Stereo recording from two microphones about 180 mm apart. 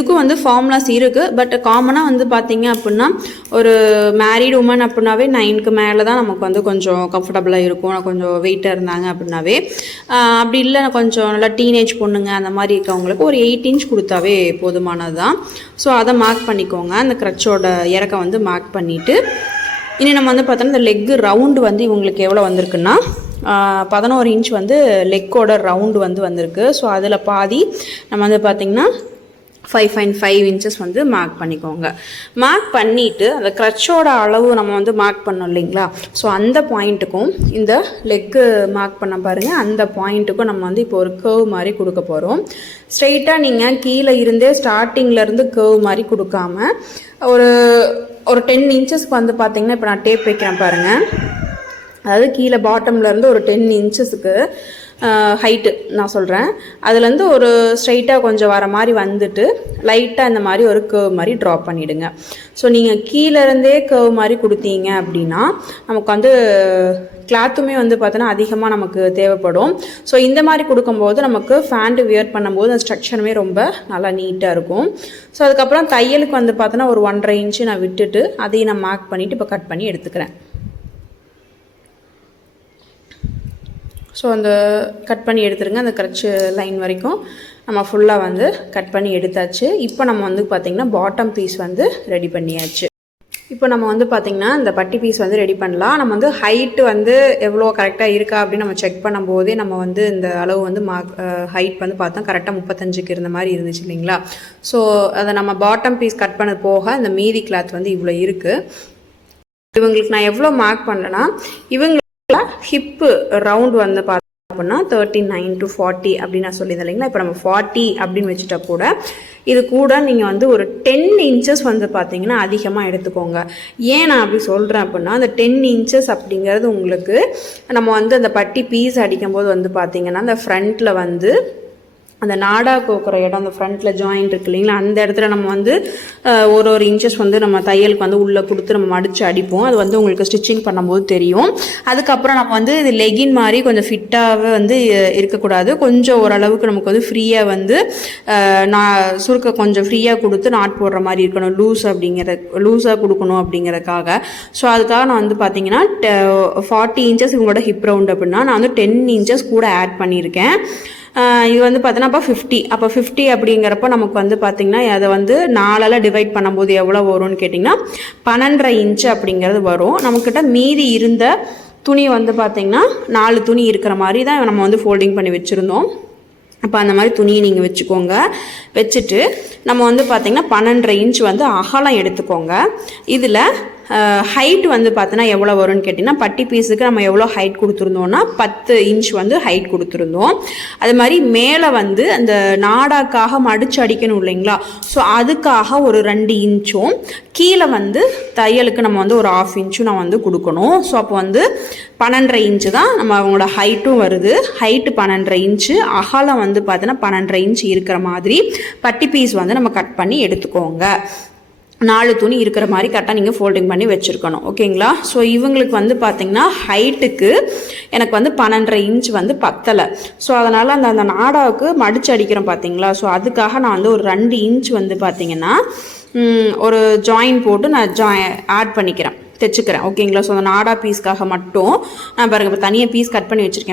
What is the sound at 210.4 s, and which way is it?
A woman's voice, 10° left (ahead or behind).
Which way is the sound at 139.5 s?
5° right (ahead or behind).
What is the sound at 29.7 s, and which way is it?
A woman's voice, 5° right (ahead or behind).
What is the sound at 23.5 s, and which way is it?
A woman's voice, centre (ahead or behind).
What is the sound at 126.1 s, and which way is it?
A woman's voice, 5° left (ahead or behind).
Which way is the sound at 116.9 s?
5° left (ahead or behind).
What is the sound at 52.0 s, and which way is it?
A woman's voice, 10° left (ahead or behind).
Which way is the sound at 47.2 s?
15° left (ahead or behind).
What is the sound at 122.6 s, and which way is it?
Speech, 20° left (ahead or behind).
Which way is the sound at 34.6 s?
Centre (ahead or behind).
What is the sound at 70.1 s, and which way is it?
A woman's voice, 5° left (ahead or behind).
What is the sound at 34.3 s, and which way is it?
A woman's voice, 15° left (ahead or behind).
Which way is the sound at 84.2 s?
Centre (ahead or behind).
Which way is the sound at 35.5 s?
15° left (ahead or behind).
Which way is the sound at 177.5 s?
15° left (ahead or behind).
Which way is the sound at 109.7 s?
Centre (ahead or behind).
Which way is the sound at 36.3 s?
5° left (ahead or behind).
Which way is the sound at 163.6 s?
Centre (ahead or behind).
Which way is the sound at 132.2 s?
10° left (ahead or behind).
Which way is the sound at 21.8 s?
Centre (ahead or behind).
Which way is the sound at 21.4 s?
15° right (ahead or behind).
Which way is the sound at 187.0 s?
Centre (ahead or behind).